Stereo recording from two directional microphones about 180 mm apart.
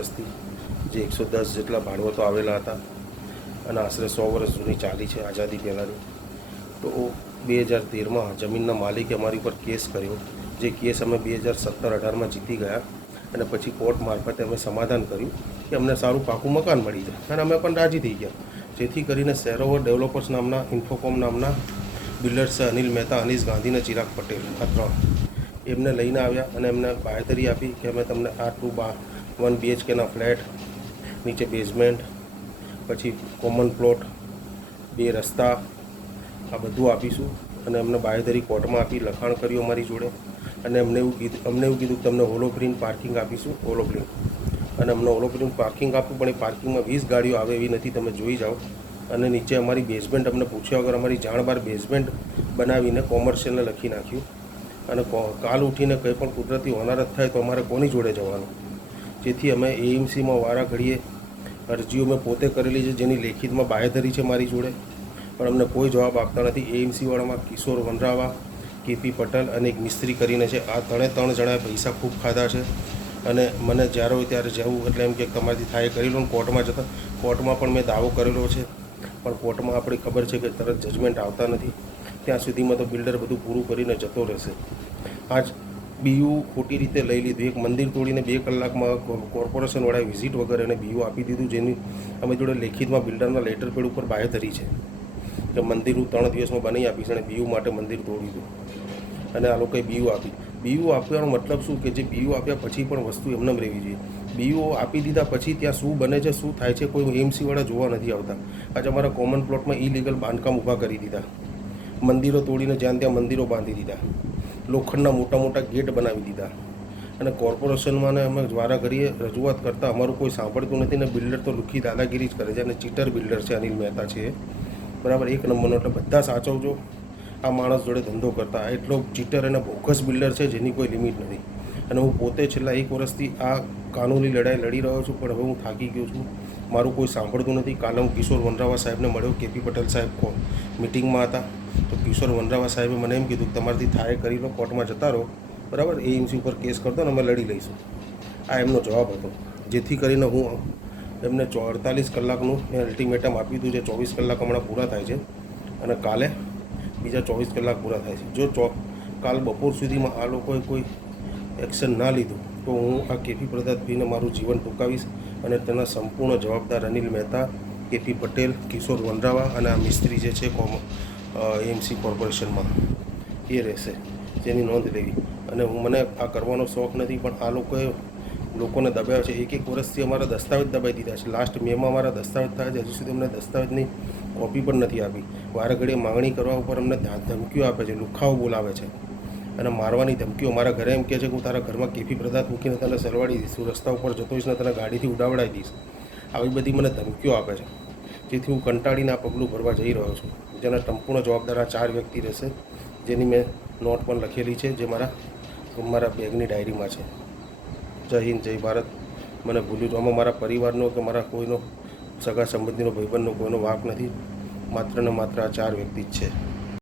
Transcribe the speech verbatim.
જે એકસો દસ જેટલા ભાણવતો આવેલા હતા અને આશરે સો વર્ષ જૂની ચાલી છે આઝાદી પહેલાંની. તો બે હજાર તેરમાં જમીનના માલિકે અમારી પર કેસ કર્યો, જે કેસ અમે બે હજાર સત્તર અઢારમાં જીતી ગયા અને પછી કોર્ટ મારફતે અમે સમાધાન કર્યું કે અમને સારું પાકું મકાન મળી જાય અને અમે પણ રાજી થઈ ગયા. જેથી કરીને સેરોવર ડેવલપર્સ નામના ઇન્ફોકોમ નામના બિલ્ડર્સ છે અનિલ મહેતા, અનીસ ગાંધી અને ચિરાગ પટેલ, આ ત્રણ એમને લઈને આવ્યા અને એમને બાંહેધરી આપી કે અમે તમને આટલું બા વન બીએચકેના ફ્લેટ, નીચે બેઝમેન્ટ, પછી કોમન પ્લોટ, બે રસ્તા, આ બધું આપીશું. અને અમને બાંહેધરી કોર્ટમાં આપી, લખાણ કર્યું અમારી જોડે અને અમને એવું કીધું અમને એવું કીધું કે તમને હોલોગ્રીન પાર્કિંગ આપીશું, હોલોગ્રીન. અને અમને હોલોગ્રીન પાર્કિંગ આપવું, પણ એ પાર્કિંગમાં વીસ ગાડીઓ આવે એવી નથી, તમે જોઈ જાઓ. અને નીચે અમારી બેઝમેન્ટ અમને પૂછ્યા વગર અમારી જાણ બહાર બેઝમેન્ટ બનાવીને કોમર્શિયલને લખી નાખ્યું. અને કાલ ઉઠીને કંઈ પણ કુદરતી હોનારત થાય તો અમારે કોની જોડે જવાનું? જેથી અમે એએમસીમાં વારા ઘડીએ અરજીઓ મેં પોતે કરેલી છે, જેની લેખિતમાં બાંહેધરી છે મારી જોડે, પણ અમને કોઈ જવાબ આપતા નથી. એએમસીવાળામાં કિશોર વનરાવા, કેપી પટેલ અને એક મિસ્ત્રી કરીને છે. આ ત્રણે ત્રણ જણાએ પૈસા ખૂબ ખાધા છે અને મને જ્યારે હોય ત્યારે જવું એટલે એમ કે તમારાથી થાય કરી લો ને. કોર્ટમાં જતા કોર્ટમાં પણ મેં દાવો કરેલો છે, પણ કોર્ટમાં આપણી ખબર છે કે તરત જજમેન્ટ આવતા નથી. ત્યાં સુધીમાં તો બિલ્ડર બધું પૂરું કરીને જતો રહેશે. આજ બીયુ ખોટી રીતે લઈ લીધું. એક મંદિર તોડીને બે કલાકમાં કોર્પોરેશનવાળાએ વિઝિટ વગર એને બીયુ આપી દીધું, જેની અમે જોડે લેખિતમાં બિલ્ડરના લેટર પેડ ઉપર બાંહેધરી છે કે મંદિર હું ત્રણ દિવસમાં બનાવી આપીશ, અને બીયુ માટે મંદિર તોડી દઉં. અને આ લોકોએ બીયુ આપી. બીયુ આપવાનો મતલબ શું કે જે બીયુ આપ્યા પછી પણ વસ્તુ એમને રહેવી જોઈએ. બીયુ આપી દીધા પછી ત્યાં શું બને છે, શું થાય છે, કોઈ એએમસીવાળા જોવા નથી આવતા. આજે અમારા કોમન પ્લોટમાં ઇલીગલ બાંધકામ ઊભા કરી દીધા, મંદિરો તોડીને જ્યાં ત્યાં મંદિરો બાંધી દીધા, લોખંડના મોટા મોટા ગેટ બનાવી દીધા. અને કોર્પોરેશનમાં અમે દ્વારા કરીએ રજૂઆત કરતાં અમારું કોઈ સાંભળતું નથી. ને બિલ્ડર તો લુખી દાદાગીરી જ કરે છે અને ચીટર બિલ્ડર છે અનિલ મહેતા છે, બરાબર, એક નંબરનો. એટલે બધા સાચવજો, આ માણસ જોડે ધંધો કરતા એટલો ચીટર અને બોગસ બિલ્ડર છે જેની કોઈ લિમિટ નથી. અને હું પોતે છેલ્લા એક વર્ષથી આ કાનૂની લડાઈ લડી રહ્યો છું, પણ હવે હું થાકી ગયો છું, મારું કોઈ સાંભળતું નથી. કાલે હું કિશોર વનરાવા સાહેબને મળ્યો, કેપી પટેલ સાહેબ મિટિંગમાં હતા, તો કિશોર વનરાવા સાહેબે મને એમ કીધું કે તમારાથી થાય કરી લો, કોર્ટમાં જતા રહો, બરાબર, એએમસી ઉપર કેસ કરતો ને અમે લડી લઈશું. આ એમનો જવાબ હતો. જેથી કરીને હું એમને અડતાલીસ કલાકનું મેં અલ્ટિમેટમ આપી દીધું છે. ચોવીસ કલાક હમણાં પૂરા થાય છે અને કાલે બીજા ચોવીસ કલાક પૂરા થાય છે. જો ચો કાલ બપોર સુધીમાં આ લોકોએ કોઈ એક્શન ના લીધું તો હું આ કેપી પ્રસાદભાઈને મારું જીવન ટૂંકાવીશ અને તેના સંપૂર્ણ જવાબદાર અનિલ મહેતા, કેપી પટેલ, કિશોર વનરાવા અને આ મિસ્ત્રી જે છે કોમ એએમસી કોર્પોરેશનમાં એ રહેશે, જેની નોંધ લેવી. અને હું મને આ કરવાનો શોખ નથી, પણ આ લોકોએ લોકોને દબાવ્યા છે. એક એક વર્ષથી અમારા દસ્તાવેજ દબાવી દીધા છે. લાસ્ટ મેમાં અમારા દસ્તાવેજ થયા છે, હજુ સુધી અમને દસ્તાવેજની કોપી પણ નથી આપી. વારે ઘડીએ માંગણી કરવા ઉપર અમને ધમકીઓ આપે છે, લુખાઓ બોલાવે છે અને મારવાની ધમકીઓ. મારા ઘરે એમ કહે છે કે હું તારા ઘરમાં કેપી પ્રદાત મૂકીને તને સલવાડી દઈશ, હું રસ્તા ઉપર જતો હોઈશ ને તને ગાડીથી ઉડાવડાવી દઈશ. આવી બધી મને ધમકીઓ આપે છે, જેથી હું કંટાળીને આ પગલું ભરવા જઈ રહ્યો છું. જેના સંપૂર્ણ જવાબદાર આ ચાર વ્યક્તિ રહેશે, જેની મેં નોટ પણ લખેલી છે, જે મારા મારા બેગની ડાયરીમાં છે. જય હિન્દ, જય ભારત. મને ભૂલ્યું છું, આમાં મારા પરિવારનો કે મારા કોઈનો સગા સંબંધીનો, ભાઈબંધનો કોઈનો વાંક નથી, માત્ર ને માત્ર આ ચાર વ્યક્તિ જ છે.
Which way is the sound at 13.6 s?
10° left (ahead or behind).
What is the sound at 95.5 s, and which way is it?
Speech, 10° left (ahead or behind).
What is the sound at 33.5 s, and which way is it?
A man's voice, 10° left (ahead or behind).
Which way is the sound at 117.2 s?
10° left (ahead or behind).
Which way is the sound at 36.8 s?
10° left (ahead or behind).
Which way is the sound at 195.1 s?
5° left (ahead or behind).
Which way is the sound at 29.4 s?
10° left (ahead or behind).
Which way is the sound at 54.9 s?
5° left (ahead or behind).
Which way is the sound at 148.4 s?
15° left (ahead or behind).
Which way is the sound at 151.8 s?
10° left (ahead or behind).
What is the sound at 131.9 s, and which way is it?
Speech, 10° left (ahead or behind).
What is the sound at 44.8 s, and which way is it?
A man's voice, 10° left (ahead or behind).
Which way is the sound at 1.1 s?
10° left (ahead or behind).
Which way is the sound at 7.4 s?
10° left (ahead or behind).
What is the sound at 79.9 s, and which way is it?
Speech, 10° left (ahead or behind).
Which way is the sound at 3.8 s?
10° left (ahead or behind).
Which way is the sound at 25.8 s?
10° left (ahead or behind).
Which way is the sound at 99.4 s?
10° left (ahead or behind).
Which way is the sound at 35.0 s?
10° left (ahead or behind).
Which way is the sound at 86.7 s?
10° left (ahead or behind).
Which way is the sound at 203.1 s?
10° left (ahead or behind).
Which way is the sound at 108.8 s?
5° left (ahead or behind).